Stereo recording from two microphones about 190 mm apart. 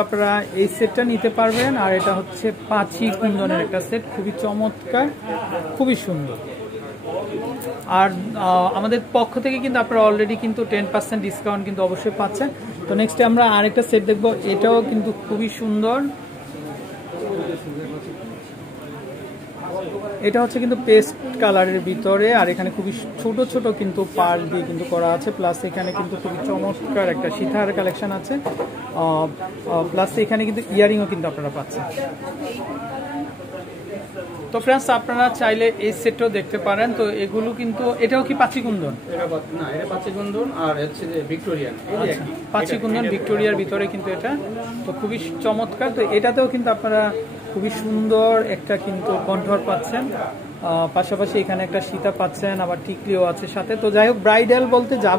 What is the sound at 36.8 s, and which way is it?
Speech, centre (ahead or behind).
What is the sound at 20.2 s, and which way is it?
Speech, 15° left (ahead or behind).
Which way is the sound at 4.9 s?
25° left (ahead or behind).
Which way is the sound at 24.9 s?
20° left (ahead or behind).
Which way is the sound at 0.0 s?
15° left (ahead or behind).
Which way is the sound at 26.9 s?
10° left (ahead or behind).